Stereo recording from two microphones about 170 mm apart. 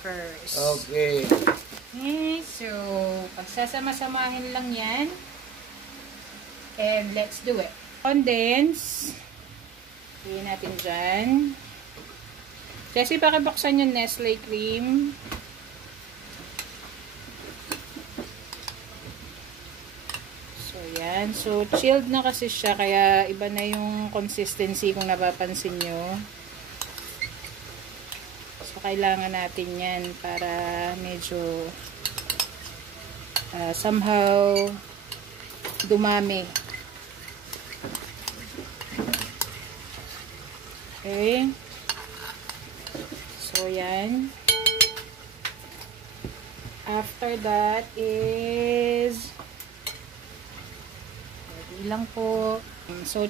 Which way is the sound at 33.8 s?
35° right (ahead or behind).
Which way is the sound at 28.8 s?
50° right (ahead or behind).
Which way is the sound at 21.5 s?
50° right (ahead or behind).